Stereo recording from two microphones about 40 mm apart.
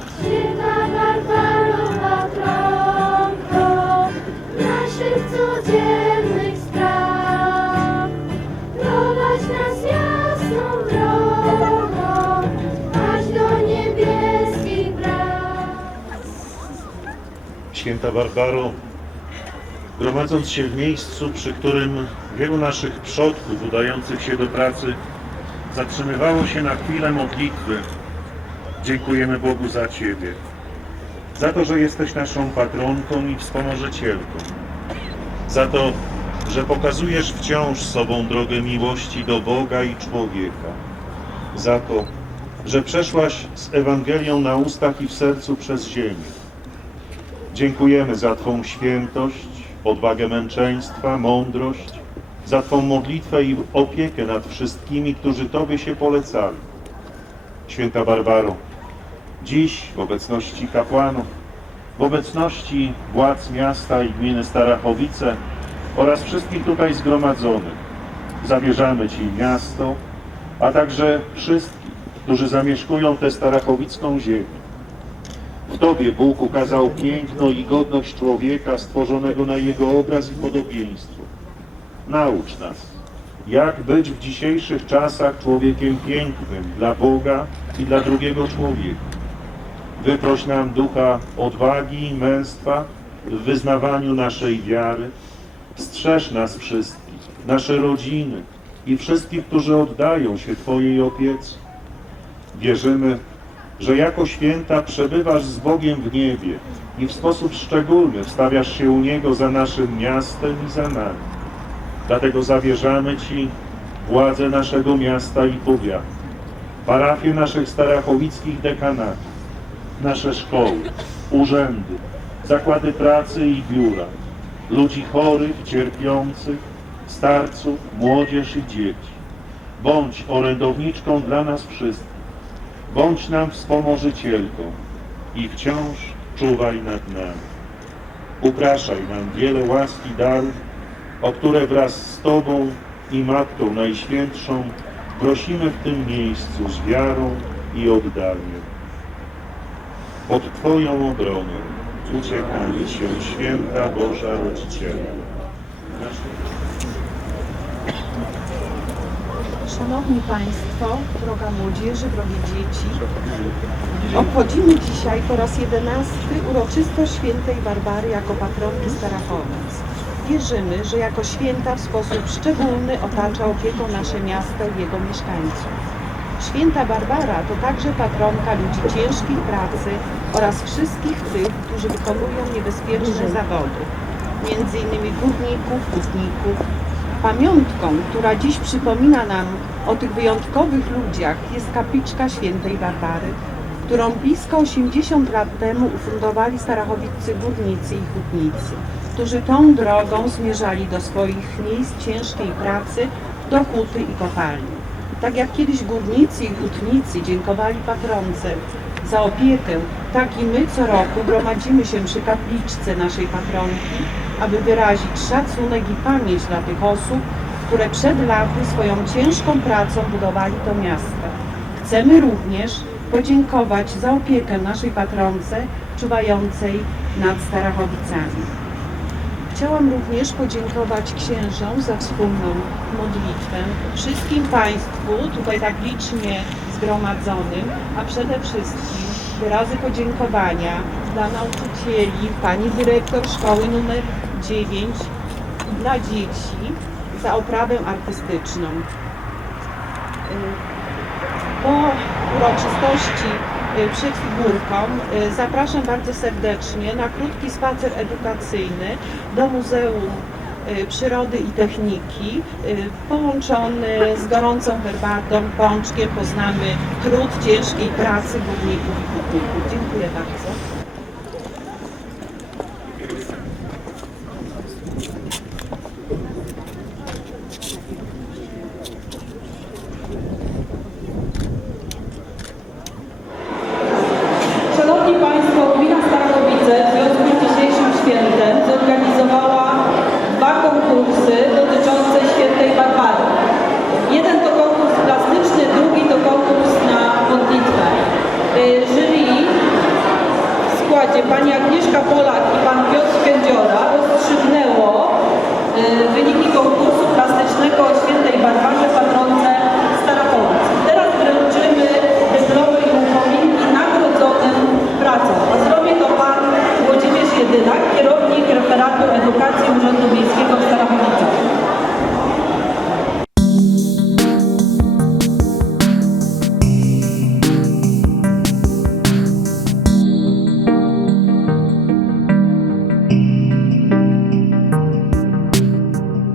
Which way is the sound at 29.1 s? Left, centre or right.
Right.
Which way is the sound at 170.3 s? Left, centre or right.
Centre.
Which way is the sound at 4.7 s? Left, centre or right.
Centre.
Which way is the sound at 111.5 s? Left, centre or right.
Centre.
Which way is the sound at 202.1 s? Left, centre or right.
Centre.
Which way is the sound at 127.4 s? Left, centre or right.
Centre.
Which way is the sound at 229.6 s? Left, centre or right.
Centre.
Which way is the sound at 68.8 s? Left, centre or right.
Centre.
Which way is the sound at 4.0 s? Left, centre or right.
Right.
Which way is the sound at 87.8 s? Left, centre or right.
Centre.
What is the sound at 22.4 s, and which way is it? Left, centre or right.
Speech, centre.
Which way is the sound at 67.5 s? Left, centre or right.
Centre.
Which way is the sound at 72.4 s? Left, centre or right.
Centre.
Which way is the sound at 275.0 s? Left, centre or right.
Centre.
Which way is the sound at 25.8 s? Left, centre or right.
Right.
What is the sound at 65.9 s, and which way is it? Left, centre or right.
Speech, right.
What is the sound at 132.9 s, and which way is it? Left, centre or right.
A man's voice, right.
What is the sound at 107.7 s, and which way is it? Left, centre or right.
Speech, centre.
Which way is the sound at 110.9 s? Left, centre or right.
Centre.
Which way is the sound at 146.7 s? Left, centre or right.
Right.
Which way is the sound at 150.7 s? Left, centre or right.
Right.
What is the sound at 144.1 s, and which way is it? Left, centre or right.
Speech, centre.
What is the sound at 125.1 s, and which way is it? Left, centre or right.
Speech, centre.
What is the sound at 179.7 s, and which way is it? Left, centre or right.
Speech, centre.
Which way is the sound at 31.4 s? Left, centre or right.
Right.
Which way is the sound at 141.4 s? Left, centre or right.
Right.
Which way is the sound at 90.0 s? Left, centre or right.
Centre.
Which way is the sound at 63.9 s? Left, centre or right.
Centre.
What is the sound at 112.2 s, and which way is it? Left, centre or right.
Speech, centre.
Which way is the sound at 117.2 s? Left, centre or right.
Centre.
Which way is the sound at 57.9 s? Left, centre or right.
Centre.